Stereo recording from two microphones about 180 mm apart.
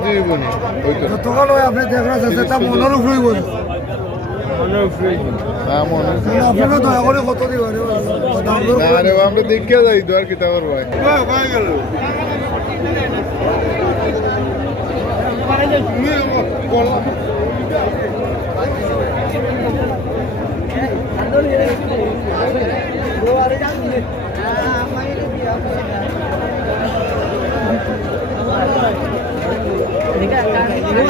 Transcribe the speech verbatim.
যতক্ষণ হয় আপনি দেখরা যাচ্ছে তা মনের উপরেই বলি আপনারা দয়া করে কত দিবা রে আমরা দেখে যাই তো আর কি তার ভাই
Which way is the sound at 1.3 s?
10° left (ahead or behind).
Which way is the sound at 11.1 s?
45° right (ahead or behind).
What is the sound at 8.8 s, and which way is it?
Speech, 55° left (ahead or behind).